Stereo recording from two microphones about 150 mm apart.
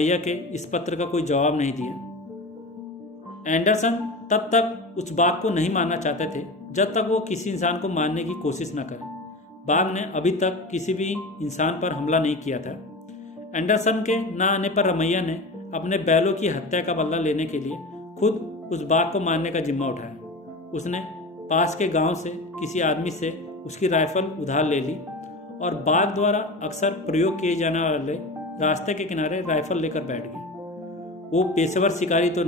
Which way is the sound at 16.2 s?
50° left (ahead or behind).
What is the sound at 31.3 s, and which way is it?
Speech, 50° left (ahead or behind).